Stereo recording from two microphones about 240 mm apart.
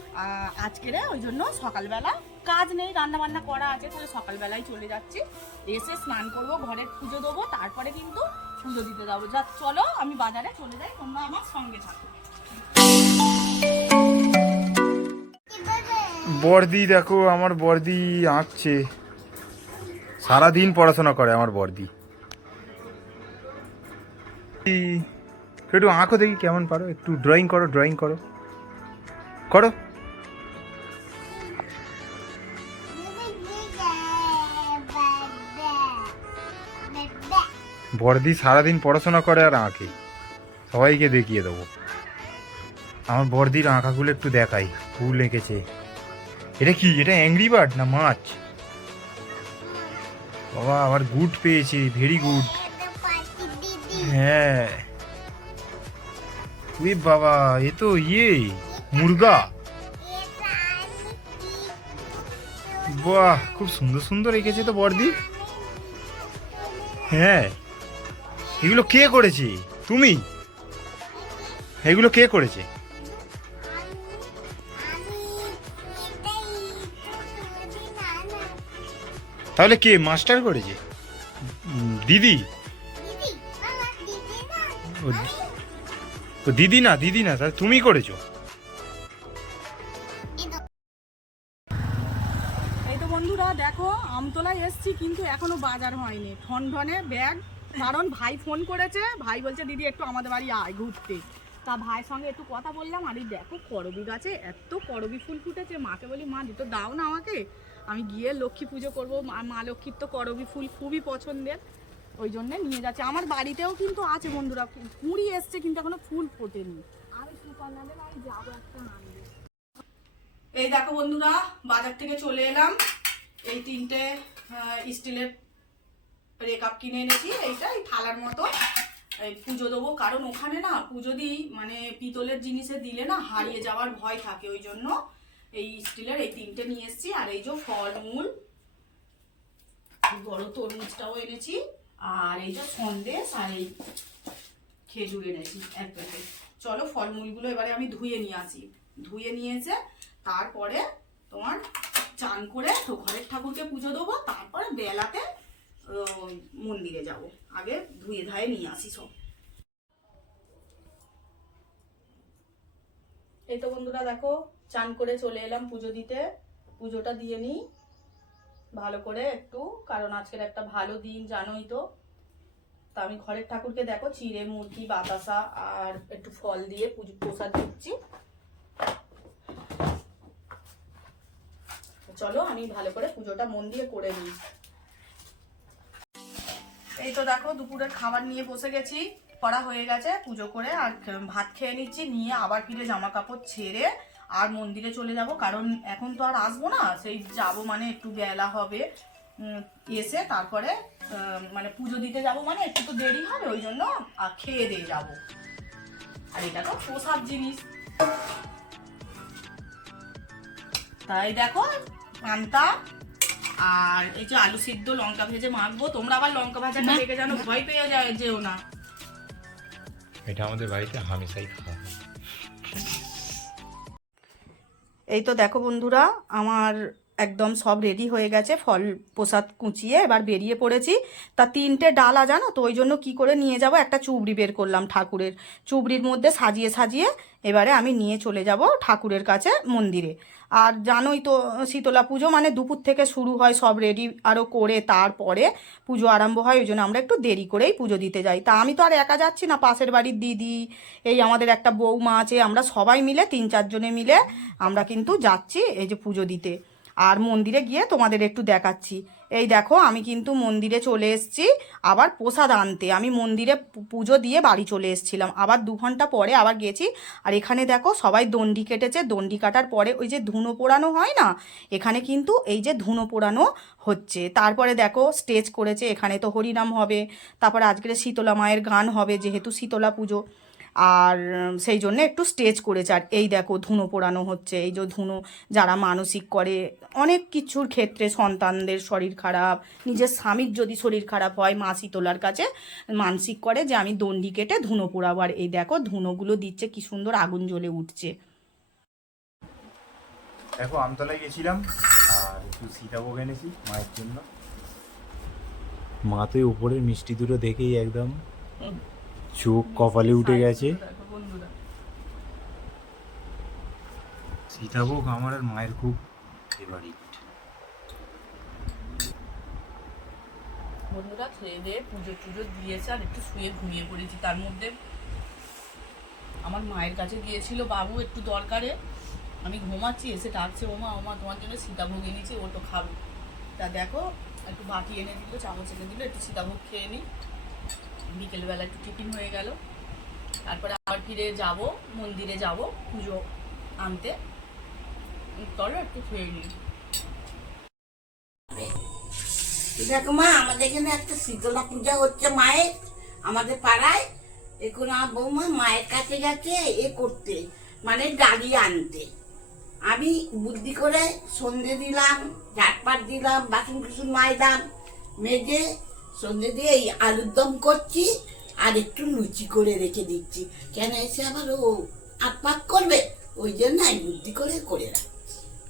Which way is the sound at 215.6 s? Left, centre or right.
Centre.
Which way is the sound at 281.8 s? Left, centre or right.
Centre.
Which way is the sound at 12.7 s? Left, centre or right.
Centre.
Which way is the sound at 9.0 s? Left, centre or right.
Left.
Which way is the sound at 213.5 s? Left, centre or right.
Left.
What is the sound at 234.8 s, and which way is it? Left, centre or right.
Speech, centre.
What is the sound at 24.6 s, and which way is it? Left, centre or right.
Speech, centre.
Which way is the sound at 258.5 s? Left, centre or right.
Right.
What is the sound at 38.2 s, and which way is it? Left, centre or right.
Speech, centre.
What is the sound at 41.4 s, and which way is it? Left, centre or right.
Music, centre.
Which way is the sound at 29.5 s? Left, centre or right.
Centre.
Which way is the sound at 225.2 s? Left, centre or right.
Right.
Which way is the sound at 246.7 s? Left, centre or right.
Centre.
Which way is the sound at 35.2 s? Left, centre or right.
Centre.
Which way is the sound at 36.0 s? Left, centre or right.
Centre.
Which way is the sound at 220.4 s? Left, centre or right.
Right.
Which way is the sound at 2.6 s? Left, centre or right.
Centre.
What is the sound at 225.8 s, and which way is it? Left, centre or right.
Speech, centre.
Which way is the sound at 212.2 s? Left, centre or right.
Centre.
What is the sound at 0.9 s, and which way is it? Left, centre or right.
A woman's voice, left.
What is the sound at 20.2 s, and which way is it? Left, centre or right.
Speech, centre.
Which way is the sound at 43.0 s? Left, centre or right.
Centre.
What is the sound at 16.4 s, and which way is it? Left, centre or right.
Speech, centre.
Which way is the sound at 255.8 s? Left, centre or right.
Centre.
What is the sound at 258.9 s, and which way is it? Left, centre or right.
Speech, centre.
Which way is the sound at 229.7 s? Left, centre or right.
Centre.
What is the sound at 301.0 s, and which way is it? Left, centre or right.
Speech, centre.